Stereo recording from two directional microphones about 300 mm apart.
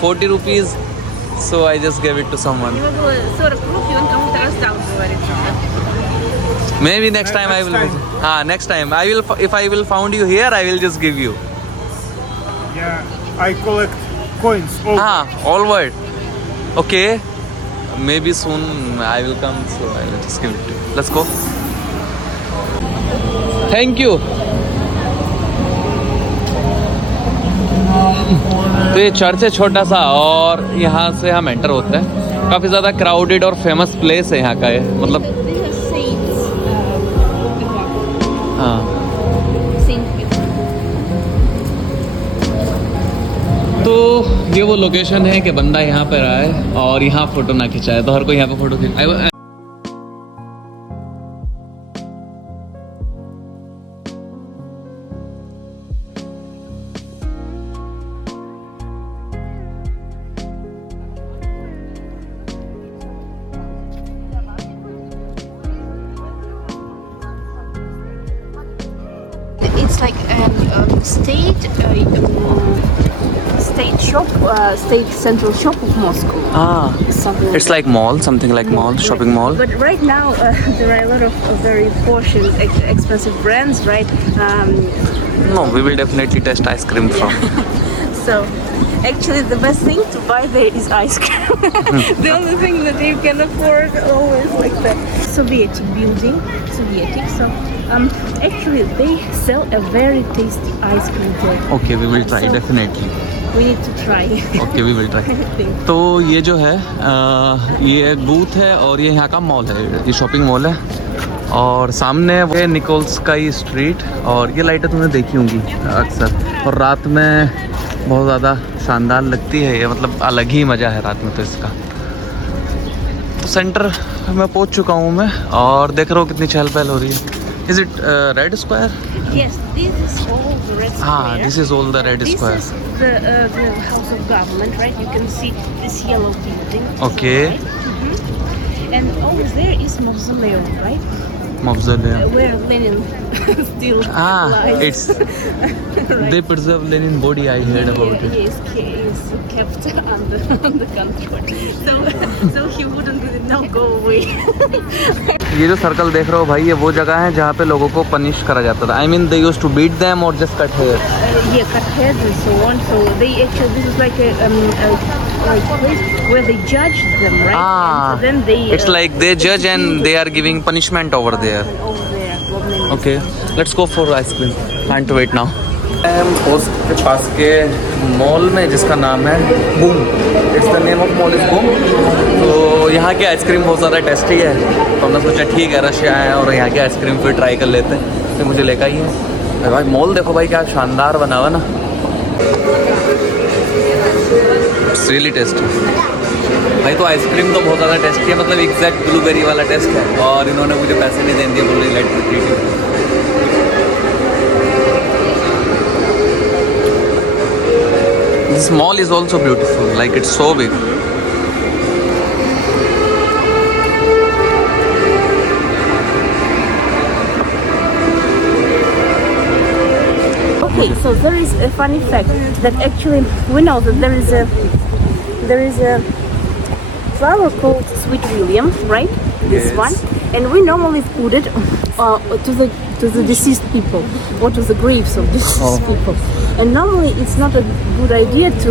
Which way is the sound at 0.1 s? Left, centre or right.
Centre.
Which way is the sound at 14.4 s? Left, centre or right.
Centre.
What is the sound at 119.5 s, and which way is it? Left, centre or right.
Speech, centre.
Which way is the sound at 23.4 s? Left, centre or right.
Centre.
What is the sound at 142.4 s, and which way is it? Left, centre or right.
Speech, right.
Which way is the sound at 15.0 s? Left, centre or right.
Centre.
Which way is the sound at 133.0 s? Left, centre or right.
Right.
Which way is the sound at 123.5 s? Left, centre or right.
Centre.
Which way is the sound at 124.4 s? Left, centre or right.
Centre.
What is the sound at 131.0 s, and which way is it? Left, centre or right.
Speech, centre.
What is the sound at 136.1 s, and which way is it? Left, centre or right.
Speech, right.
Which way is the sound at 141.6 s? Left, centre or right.
Centre.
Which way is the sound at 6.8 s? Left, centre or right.
Centre.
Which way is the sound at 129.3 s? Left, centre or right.
Right.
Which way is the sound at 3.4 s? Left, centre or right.
Right.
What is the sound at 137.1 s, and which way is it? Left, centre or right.
Speech, centre.